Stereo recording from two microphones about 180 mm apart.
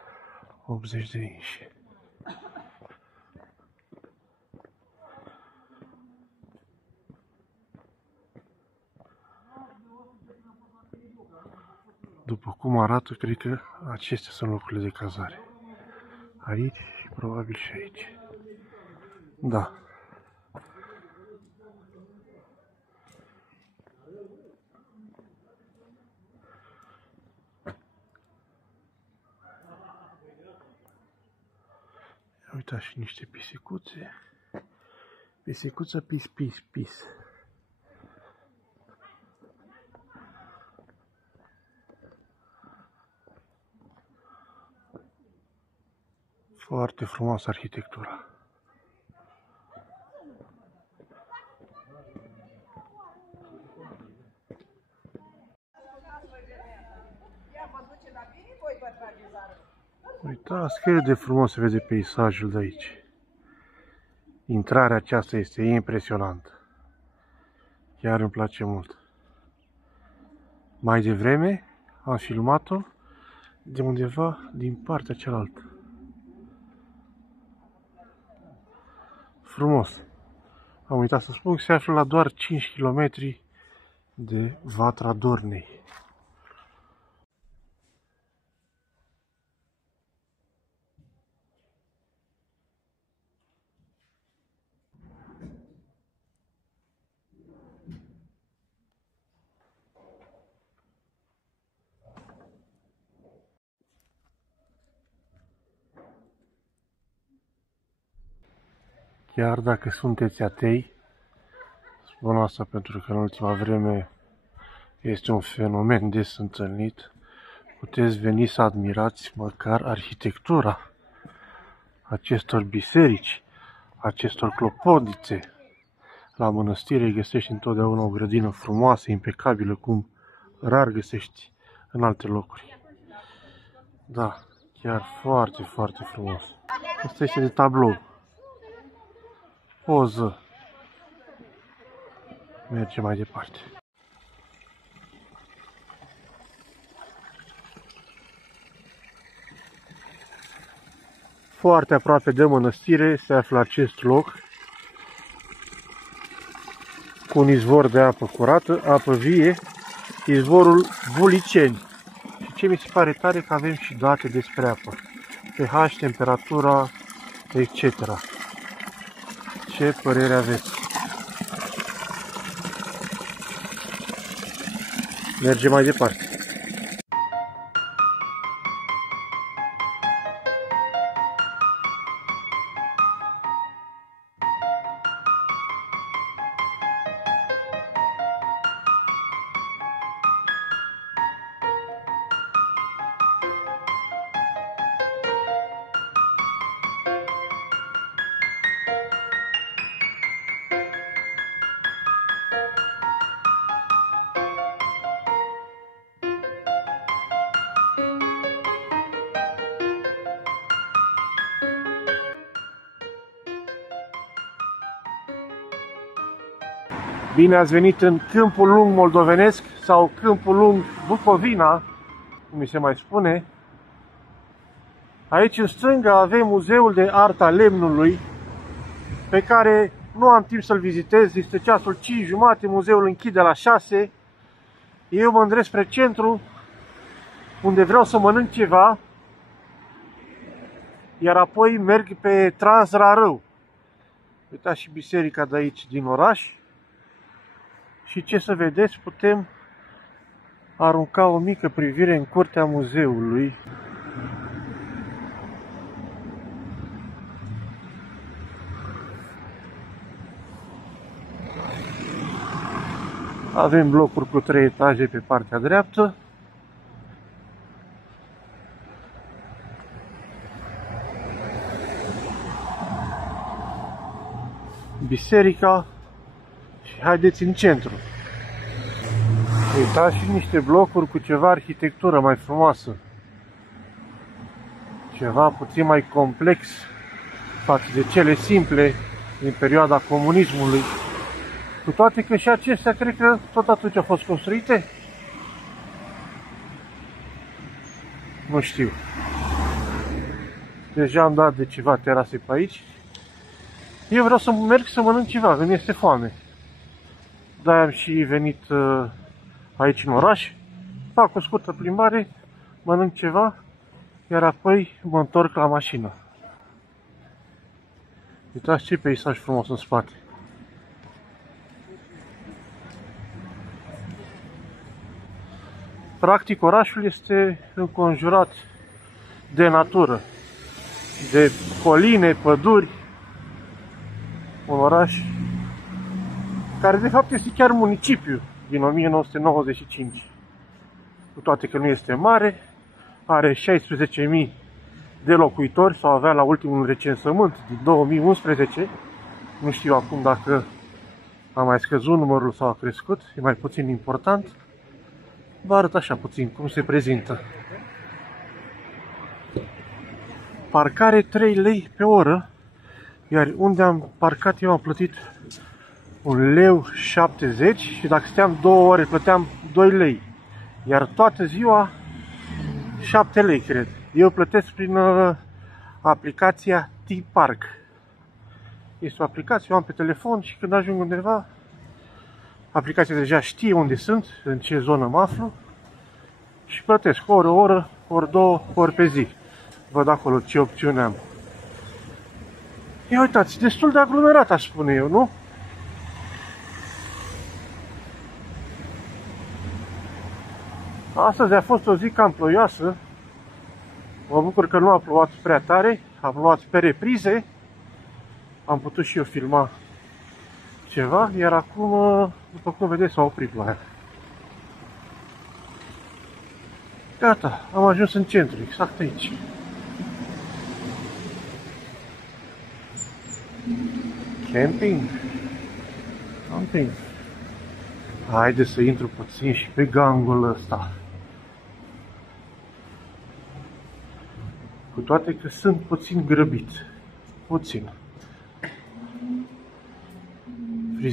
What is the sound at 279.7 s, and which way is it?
Speech, 10° right (ahead or behind).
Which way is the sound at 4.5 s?
Centre (ahead or behind).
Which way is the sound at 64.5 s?
5° right (ahead or behind).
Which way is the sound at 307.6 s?
10° left (ahead or behind).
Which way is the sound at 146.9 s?
50° left (ahead or behind).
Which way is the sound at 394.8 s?
Centre (ahead or behind).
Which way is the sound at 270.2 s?
50° right (ahead or behind).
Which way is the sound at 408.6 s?
10° left (ahead or behind).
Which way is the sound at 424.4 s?
Centre (ahead or behind).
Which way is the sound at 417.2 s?
5° left (ahead or behind).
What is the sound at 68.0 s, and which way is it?
Speech, centre (ahead or behind).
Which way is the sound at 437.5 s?
Centre (ahead or behind).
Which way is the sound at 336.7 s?
15° left (ahead or behind).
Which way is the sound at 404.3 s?
10° left (ahead or behind).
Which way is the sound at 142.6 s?
Centre (ahead or behind).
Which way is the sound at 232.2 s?
5° left (ahead or behind).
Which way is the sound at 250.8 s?
15° left (ahead or behind).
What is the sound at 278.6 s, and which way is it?
Vehicle, 70° right (ahead or behind).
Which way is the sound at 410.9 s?
10° left (ahead or behind).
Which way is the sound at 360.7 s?
10° left (ahead or behind).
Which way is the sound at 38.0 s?
5° right (ahead or behind).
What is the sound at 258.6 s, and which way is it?
Vehicle, 75° left (ahead or behind).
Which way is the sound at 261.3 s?
70° right (ahead or behind).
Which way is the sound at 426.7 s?
15° left (ahead or behind).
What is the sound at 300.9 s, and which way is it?
Speech, 5° right (ahead or behind).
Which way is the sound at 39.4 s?
5° left (ahead or behind).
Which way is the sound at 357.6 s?
60° right (ahead or behind).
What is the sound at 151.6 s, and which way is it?
Speech, centre (ahead or behind).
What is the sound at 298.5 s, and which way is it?
Speech, 5° right (ahead or behind).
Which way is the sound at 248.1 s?
10° left (ahead or behind).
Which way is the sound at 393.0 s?
Centre (ahead or behind).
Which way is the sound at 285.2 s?
10° right (ahead or behind).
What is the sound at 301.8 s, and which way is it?
Speech, 5° right (ahead or behind).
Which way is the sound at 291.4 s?
65° right (ahead or behind).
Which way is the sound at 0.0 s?
15° right (ahead or behind).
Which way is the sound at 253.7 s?
75° left (ahead or behind).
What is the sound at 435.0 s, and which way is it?
Speech, 10° left (ahead or behind).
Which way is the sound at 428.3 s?
Centre (ahead or behind).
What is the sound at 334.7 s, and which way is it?
Speech, 10° left (ahead or behind).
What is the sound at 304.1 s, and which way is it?
Speech, centre (ahead or behind).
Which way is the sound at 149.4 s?
70° left (ahead or behind).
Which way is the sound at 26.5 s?
5° left (ahead or behind).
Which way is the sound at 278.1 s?
60° right (ahead or behind).